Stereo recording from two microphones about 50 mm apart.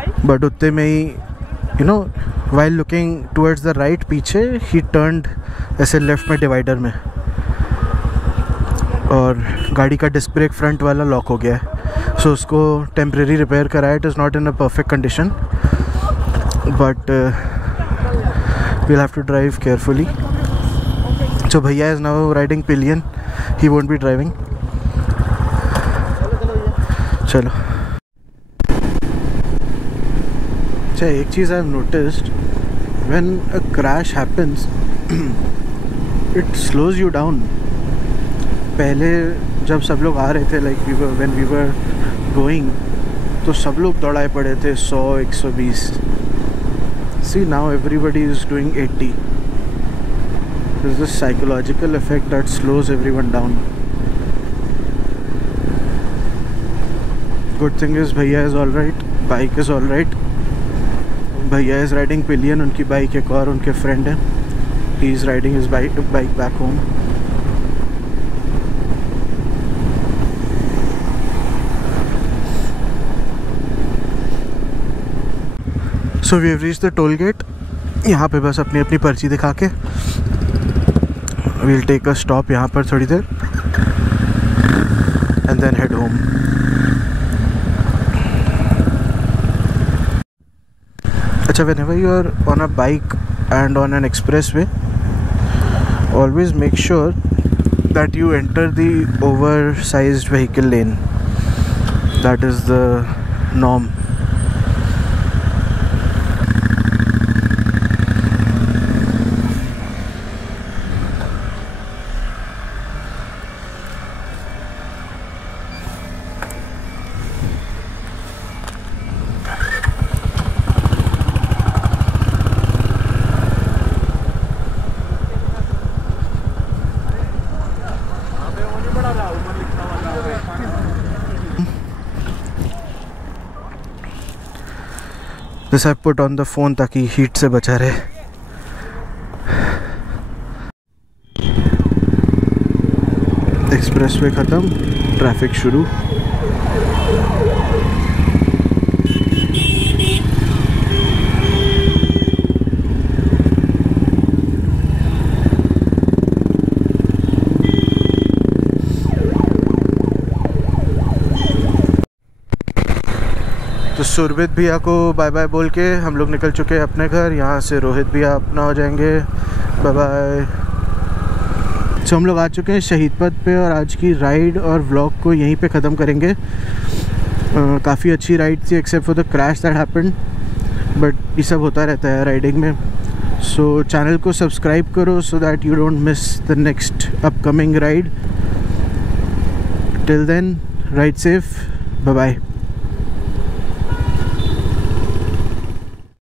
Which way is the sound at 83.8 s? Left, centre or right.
Right.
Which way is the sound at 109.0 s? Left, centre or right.
Centre.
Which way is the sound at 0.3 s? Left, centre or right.
Centre.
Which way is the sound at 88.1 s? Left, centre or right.
Centre.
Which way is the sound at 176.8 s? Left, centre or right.
Centre.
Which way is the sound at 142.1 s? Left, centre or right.
Centre.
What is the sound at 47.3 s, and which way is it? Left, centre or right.
Speech, centre.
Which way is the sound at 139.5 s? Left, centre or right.
Centre.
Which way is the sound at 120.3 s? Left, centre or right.
Right.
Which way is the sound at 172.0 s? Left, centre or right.
Centre.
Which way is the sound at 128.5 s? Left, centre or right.
Centre.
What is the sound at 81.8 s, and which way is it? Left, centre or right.
Speech, centre.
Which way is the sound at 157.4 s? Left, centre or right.
Right.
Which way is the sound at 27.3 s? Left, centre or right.
Centre.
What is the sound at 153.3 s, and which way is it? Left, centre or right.
Vehicle, right.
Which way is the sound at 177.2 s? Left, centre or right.
Centre.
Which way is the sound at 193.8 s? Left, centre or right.
Right.